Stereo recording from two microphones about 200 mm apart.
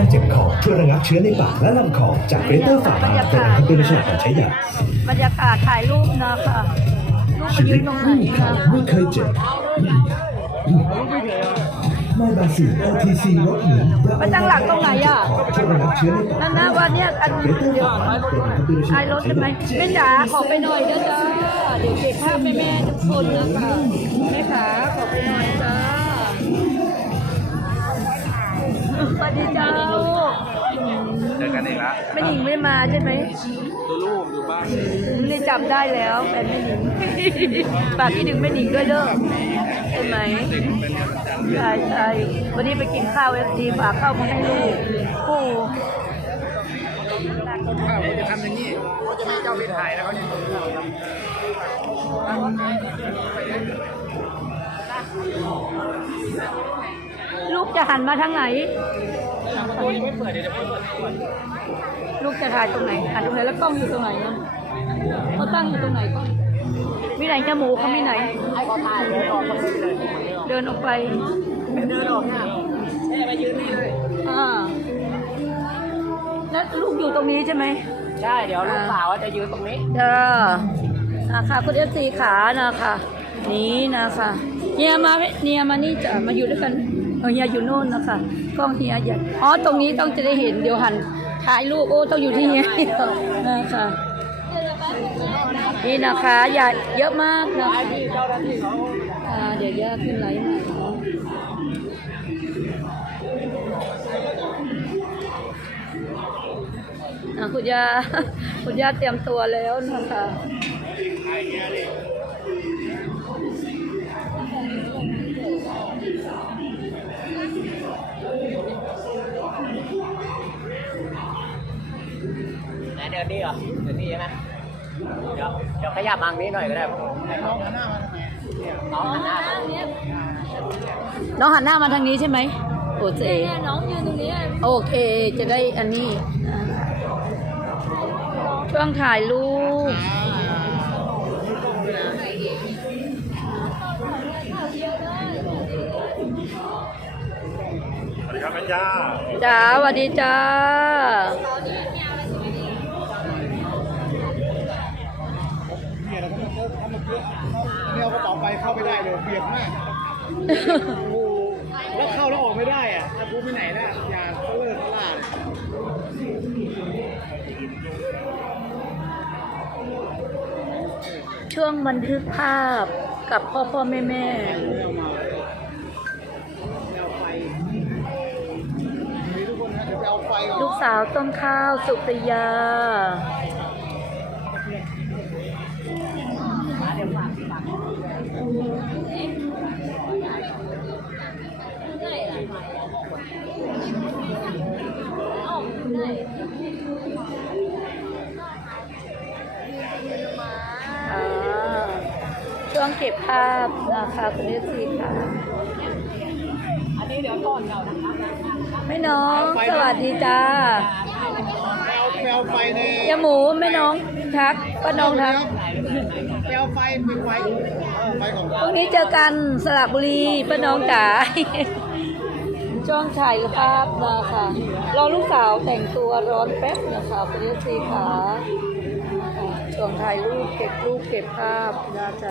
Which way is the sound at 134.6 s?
25° right (ahead or behind).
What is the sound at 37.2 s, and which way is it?
Speech, 10° right (ahead or behind).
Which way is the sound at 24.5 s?
15° right (ahead or behind).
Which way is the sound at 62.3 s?
15° right (ahead or behind).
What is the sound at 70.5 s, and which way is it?
A woman's voice, 5° right (ahead or behind).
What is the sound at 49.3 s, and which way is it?
A woman's voice, 10° right (ahead or behind).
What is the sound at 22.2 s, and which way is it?
Speech, 20° right (ahead or behind).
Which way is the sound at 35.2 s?
15° right (ahead or behind).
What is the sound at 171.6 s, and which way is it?
Speech, centre (ahead or behind).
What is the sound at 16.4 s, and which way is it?
A woman's voice, 15° right (ahead or behind).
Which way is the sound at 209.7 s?
10° left (ahead or behind).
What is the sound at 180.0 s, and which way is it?
Chatter, 55° right (ahead or behind).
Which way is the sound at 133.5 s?
5° right (ahead or behind).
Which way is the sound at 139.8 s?
50° right (ahead or behind).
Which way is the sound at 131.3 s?
15° right (ahead or behind).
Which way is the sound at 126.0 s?
5° left (ahead or behind).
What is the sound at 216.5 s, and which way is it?
Speech, 50° right (ahead or behind).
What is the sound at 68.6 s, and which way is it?
Speech, 20° left (ahead or behind).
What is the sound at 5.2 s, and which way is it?
A woman's voice, 10° right (ahead or behind).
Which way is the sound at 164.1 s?
50° right (ahead or behind).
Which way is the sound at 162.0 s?
50° right (ahead or behind).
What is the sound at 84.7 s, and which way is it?
A woman's voice, 25° right (ahead or behind).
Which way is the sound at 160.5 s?
Centre (ahead or behind).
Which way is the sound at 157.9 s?
45° right (ahead or behind).